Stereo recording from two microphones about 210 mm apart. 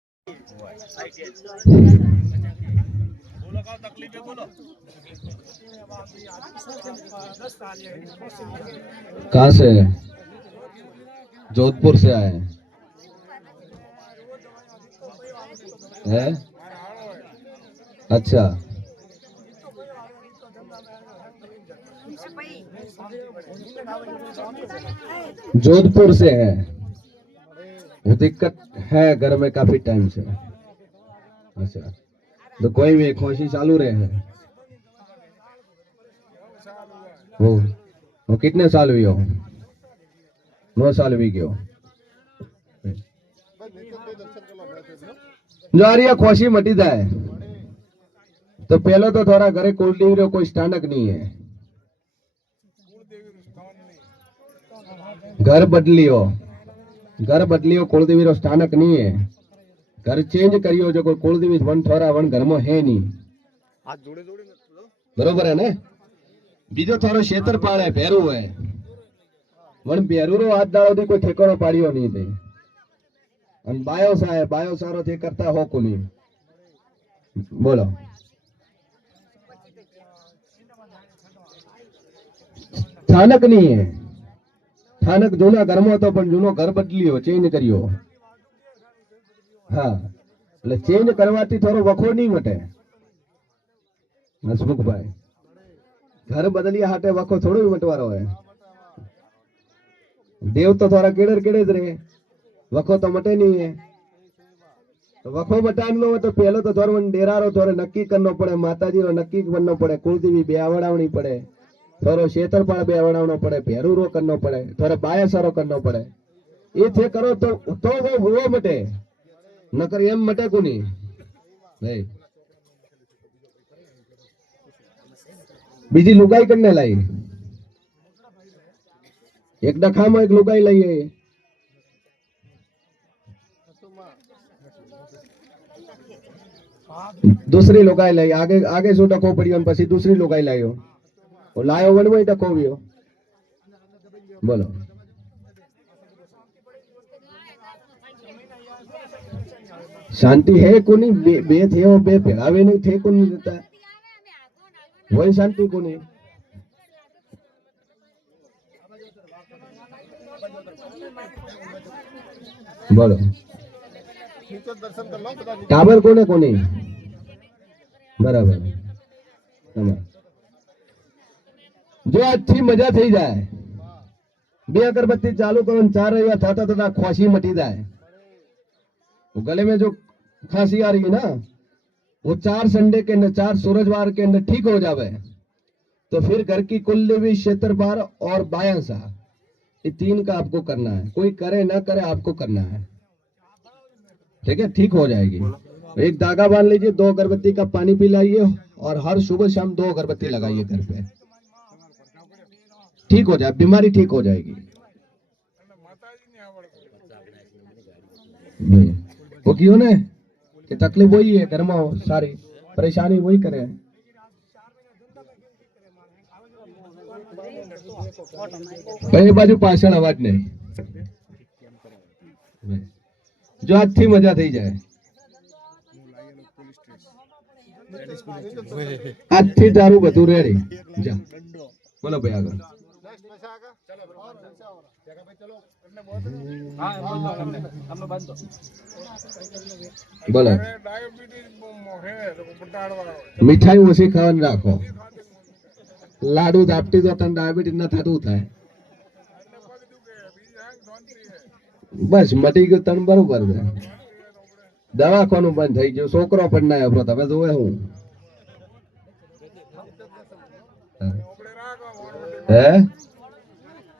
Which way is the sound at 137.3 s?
15° right (ahead or behind).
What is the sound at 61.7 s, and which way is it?
A man's voice, 10° right (ahead or behind).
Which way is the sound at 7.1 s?
10° left (ahead or behind).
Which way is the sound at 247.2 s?
15° right (ahead or behind).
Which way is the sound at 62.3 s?
35° right (ahead or behind).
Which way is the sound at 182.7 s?
10° right (ahead or behind).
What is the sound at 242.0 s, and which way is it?
Speech, 5° left (ahead or behind).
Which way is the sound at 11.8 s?
30° right (ahead or behind).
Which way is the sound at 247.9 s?
35° right (ahead or behind).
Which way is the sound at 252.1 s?
10° right (ahead or behind).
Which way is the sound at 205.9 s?
10° left (ahead or behind).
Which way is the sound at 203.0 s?
30° right (ahead or behind).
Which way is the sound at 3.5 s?
10° left (ahead or behind).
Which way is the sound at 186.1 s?
15° right (ahead or behind).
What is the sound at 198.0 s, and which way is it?
A man's voice, 30° right (ahead or behind).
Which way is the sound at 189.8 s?
10° right (ahead or behind).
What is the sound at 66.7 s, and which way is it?
A man's voice, 30° right (ahead or behind).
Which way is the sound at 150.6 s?
20° right (ahead or behind).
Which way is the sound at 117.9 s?
20° right (ahead or behind).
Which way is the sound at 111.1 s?
20° right (ahead or behind).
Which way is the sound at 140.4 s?
10° right (ahead or behind).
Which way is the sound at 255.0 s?
15° right (ahead or behind).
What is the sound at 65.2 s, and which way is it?
A man's voice, 30° right (ahead or behind).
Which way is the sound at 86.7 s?
30° right (ahead or behind).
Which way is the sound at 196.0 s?
10° right (ahead or behind).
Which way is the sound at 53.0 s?
5° left (ahead or behind).